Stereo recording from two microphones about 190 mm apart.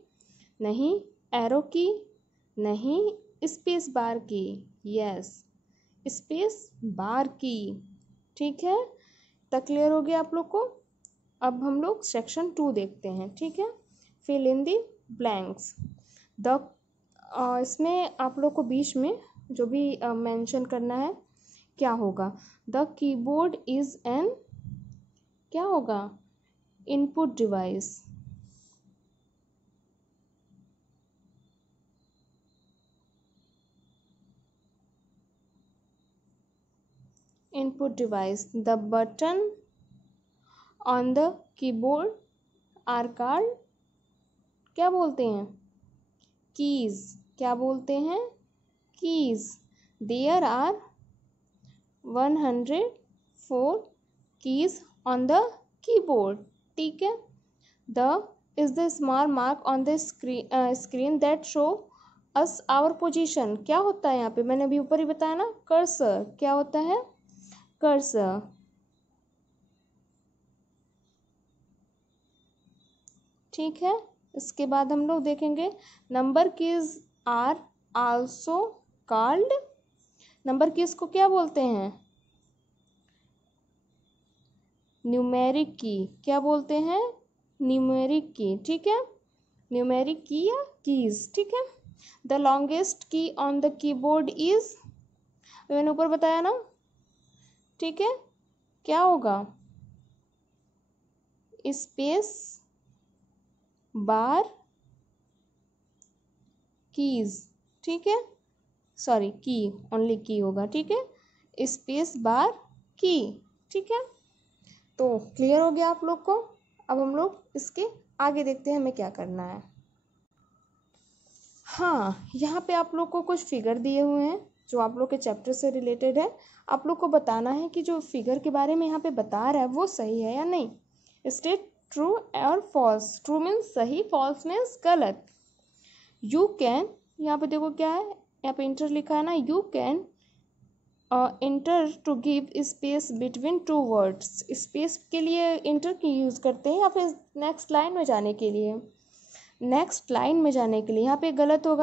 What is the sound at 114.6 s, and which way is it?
A woman's voice, 15° right (ahead or behind).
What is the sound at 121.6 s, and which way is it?
A woman's voice, 10° right (ahead or behind).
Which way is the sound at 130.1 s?
5° right (ahead or behind).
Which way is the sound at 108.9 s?
Centre (ahead or behind).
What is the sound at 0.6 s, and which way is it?
A woman's voice, 5° right (ahead or behind).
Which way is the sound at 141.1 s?
5° right (ahead or behind).